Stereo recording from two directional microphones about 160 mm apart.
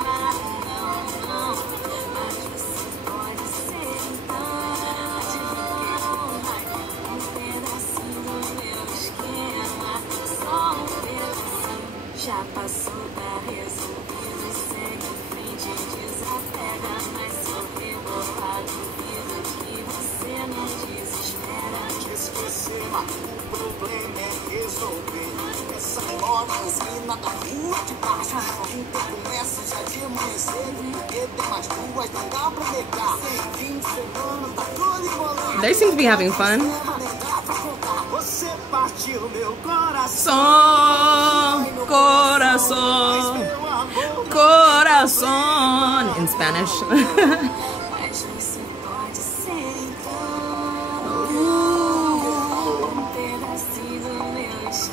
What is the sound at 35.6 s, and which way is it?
A woman's voice, 5° right (ahead or behind).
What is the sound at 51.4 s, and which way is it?
Music, 10° right (ahead or behind).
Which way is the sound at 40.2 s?
10° right (ahead or behind).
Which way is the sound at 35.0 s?
20° right (ahead or behind).